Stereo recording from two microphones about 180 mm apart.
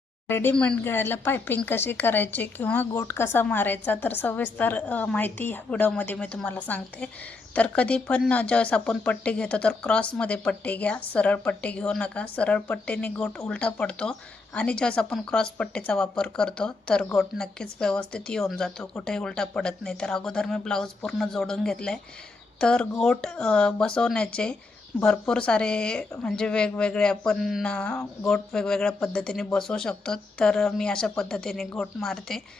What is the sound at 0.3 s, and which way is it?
Speech, 10° left (ahead or behind).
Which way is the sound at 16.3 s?
5° left (ahead or behind).